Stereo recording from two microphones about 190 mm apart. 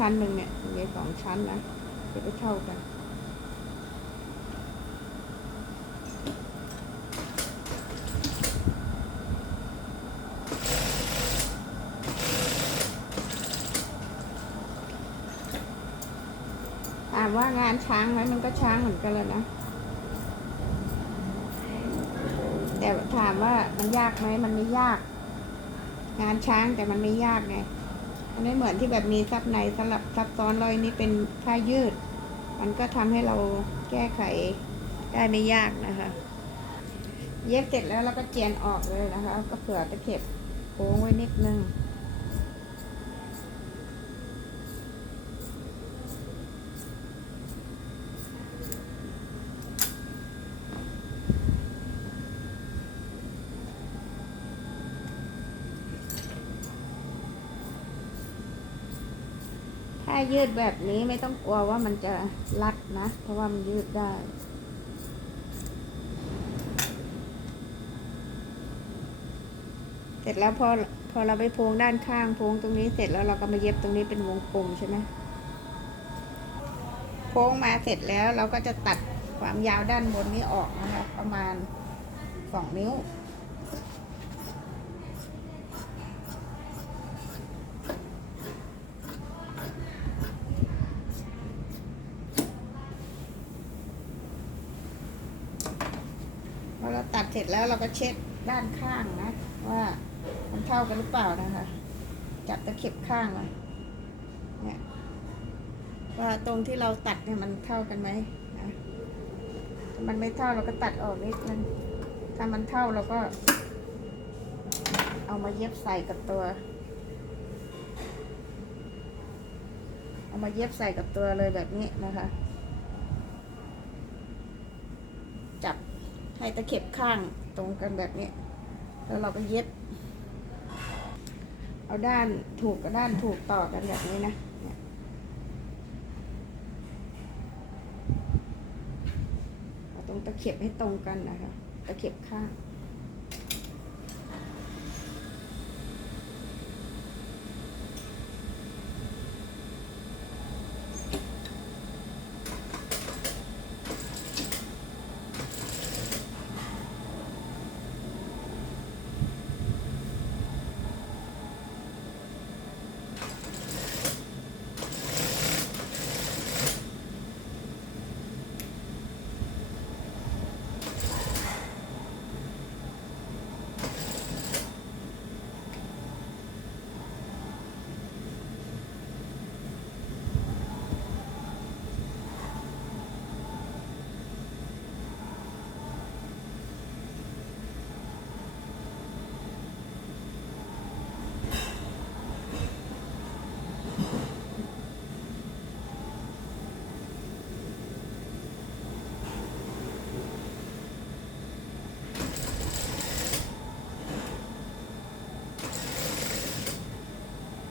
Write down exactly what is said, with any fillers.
ชั้นหนึ่งเนี่ยมีสองชั้นนะจะได้เท่ากันถามว่างานช้างไหมมันก็ช้างเหมือนกันเลยนะแต่ถามว่ามันยากไหมมันไม่ยากงานช้างแต่มันไม่ยากไงมันไม่เหมือนที่แบบมีซับในสลับซับซ้อนเลยนี่เป็นผ้ายืดมันก็ทำให้เราแก้ไขได้ไม่ยากนะคะเย็บเสร็จแล้วเราก็เจียนออกเลยนะคะก็เผื่อตะเข็บโค้งไว้นิดนึงถ้ายืดแบบนี้ไม่ต้องกลัวว่ามันจะรัดนะเพราะว่ามันยืดได้เสร็จแล้วพอพอเราไปโพงด้านข้างโพงตรงนี้เสร็จแล้วเราก็มาเย็บตรงนี้เป็นวงกลมใช่ไหมโพงมาเสร็จแล้วเราก็จะตัดความยาวด้านบนนี้ออกนะคะประมาณสองนิ้วพอเราตัดเสร็จแล้วเราก็เช็ดด้านข้างนะว่ามันเท่ากันหรือเปล่านะคะจับตะเข็บข้างมาเนี่ยว่าตรงที่เราตัดเนี่ยมันเท่ากันไหมนะถ้ามันไม่เท่าเราก็ตัดออกนิดนึงถ้ามันเท่าเราก็เอามาเย็บใส่กับตัวเอามาเย็บใส่กับตัวเลยแบบนี้นะคะจับให้ตะเข็บข้างตรงกันแบบนี้แล้วเราก็เย็บเอาด้านถูกกับด้านถูกต่อกันแบบนี้นะเอาตรงตะเข็บให้ตรงกันนะคะตะเข็บข้าง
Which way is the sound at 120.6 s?
20° right (ahead or behind).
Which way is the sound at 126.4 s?
30° right (ahead or behind).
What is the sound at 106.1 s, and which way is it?
A woman's voice, 35° right (ahead or behind).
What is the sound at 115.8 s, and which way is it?
A woman's voice, 20° right (ahead or behind).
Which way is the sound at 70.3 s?
35° left (ahead or behind).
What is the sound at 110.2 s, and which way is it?
A woman's voice, 15° right (ahead or behind).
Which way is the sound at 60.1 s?
30° left (ahead or behind).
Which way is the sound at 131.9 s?
45° left (ahead or behind).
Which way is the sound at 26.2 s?
35° left (ahead or behind).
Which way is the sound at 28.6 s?
35° left (ahead or behind).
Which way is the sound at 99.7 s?
35° right (ahead or behind).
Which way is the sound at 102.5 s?
30° right (ahead or behind).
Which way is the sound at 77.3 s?
30° right (ahead or behind).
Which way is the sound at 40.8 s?
40° left (ahead or behind).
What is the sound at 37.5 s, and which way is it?
A woman's voice, 40° left (ahead or behind).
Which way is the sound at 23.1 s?
30° left (ahead or behind).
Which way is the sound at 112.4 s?
15° right (ahead or behind).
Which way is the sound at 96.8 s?
35° right (ahead or behind).